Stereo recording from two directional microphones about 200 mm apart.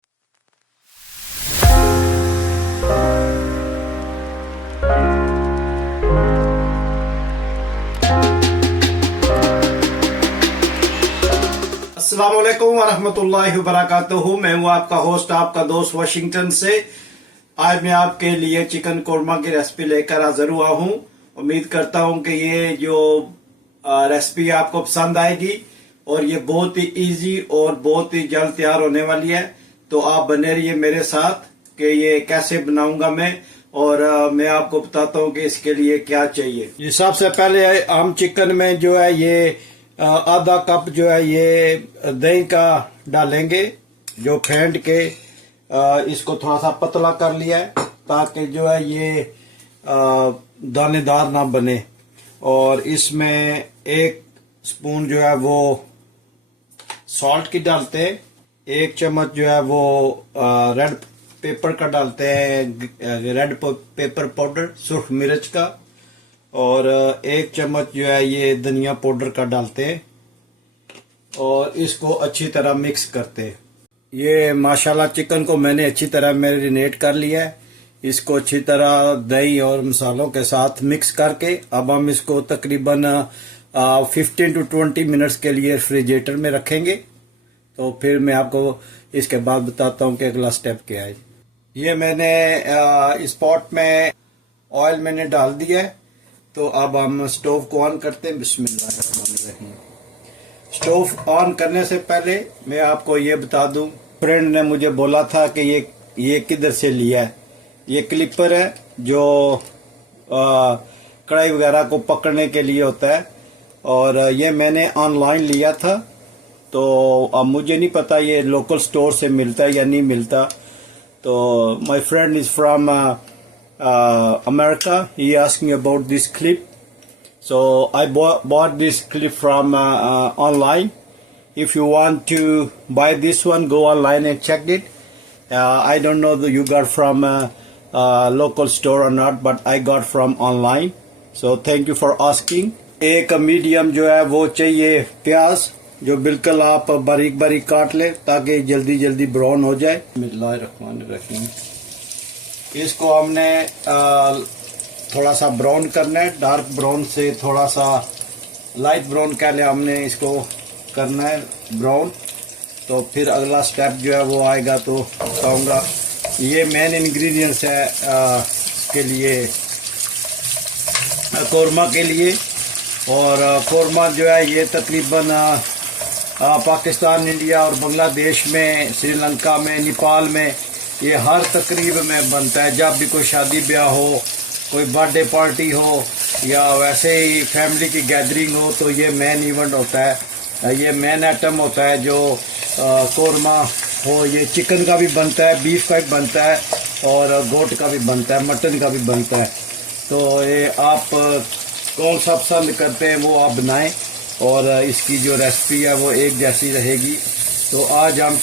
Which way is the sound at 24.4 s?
10° right (ahead or behind).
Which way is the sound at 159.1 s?
55° right (ahead or behind).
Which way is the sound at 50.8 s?
35° left (ahead or behind).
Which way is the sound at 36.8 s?
45° left (ahead or behind).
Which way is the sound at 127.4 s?
30° right (ahead or behind).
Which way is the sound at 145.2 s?
40° right (ahead or behind).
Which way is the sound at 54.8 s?
40° left (ahead or behind).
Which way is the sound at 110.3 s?
35° right (ahead or behind).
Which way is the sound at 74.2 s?
50° right (ahead or behind).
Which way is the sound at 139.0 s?
30° right (ahead or behind).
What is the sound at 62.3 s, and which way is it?
Speech, 50° left (ahead or behind).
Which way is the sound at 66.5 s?
40° left (ahead or behind).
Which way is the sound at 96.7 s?
50° right (ahead or behind).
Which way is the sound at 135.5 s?
30° right (ahead or behind).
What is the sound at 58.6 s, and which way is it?
Speech, 35° left (ahead or behind).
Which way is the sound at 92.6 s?
55° right (ahead or behind).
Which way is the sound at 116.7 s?
30° right (ahead or behind).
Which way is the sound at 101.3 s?
55° right (ahead or behind).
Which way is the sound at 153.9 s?
65° right (ahead or behind).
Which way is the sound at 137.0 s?
30° right (ahead or behind).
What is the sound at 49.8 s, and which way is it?
Speech, 45° left (ahead or behind).